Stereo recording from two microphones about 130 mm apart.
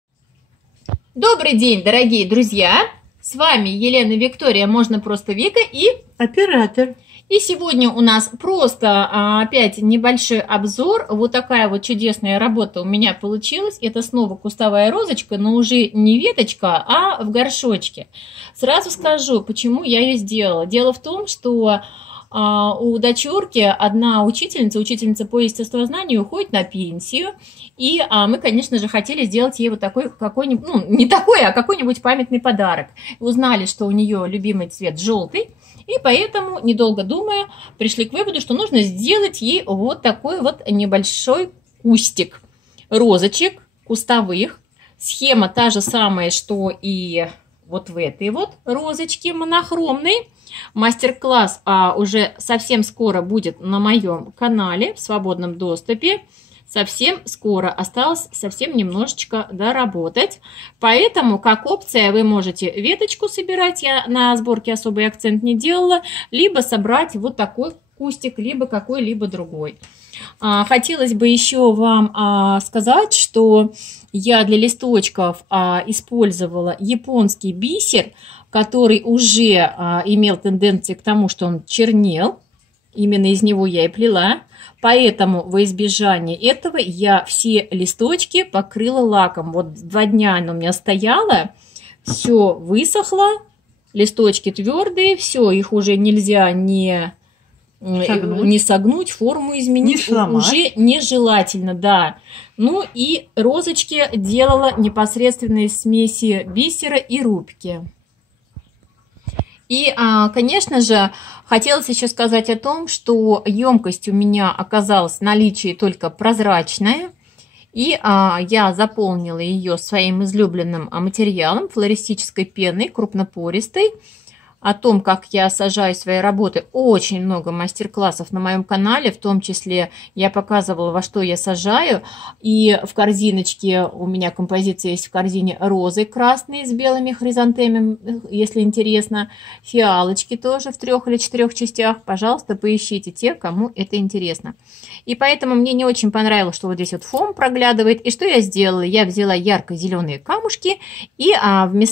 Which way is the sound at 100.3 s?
65° right (ahead or behind).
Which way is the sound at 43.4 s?
35° right (ahead or behind).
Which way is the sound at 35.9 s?
45° right (ahead or behind).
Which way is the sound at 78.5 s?
65° right (ahead or behind).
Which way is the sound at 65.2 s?
40° right (ahead or behind).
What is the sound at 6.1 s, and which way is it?
Speech, 5° right (ahead or behind).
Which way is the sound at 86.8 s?
55° right (ahead or behind).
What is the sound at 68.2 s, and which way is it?
Speech, 45° right (ahead or behind).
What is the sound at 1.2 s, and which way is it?
A woman's voice, 30° right (ahead or behind).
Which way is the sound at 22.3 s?
50° right (ahead or behind).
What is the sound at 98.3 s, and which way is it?
Speech, 80° right.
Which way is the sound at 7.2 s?
35° right (ahead or behind).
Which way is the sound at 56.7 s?
40° right (ahead or behind).